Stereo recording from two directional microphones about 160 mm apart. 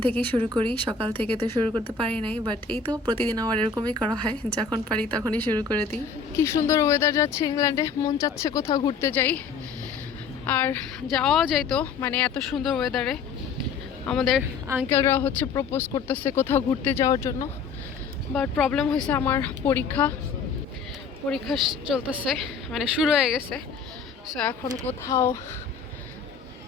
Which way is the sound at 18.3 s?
5° left (ahead or behind).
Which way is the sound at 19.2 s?
15° left (ahead or behind).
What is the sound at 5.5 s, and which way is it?
Speech, 25° right (ahead or behind).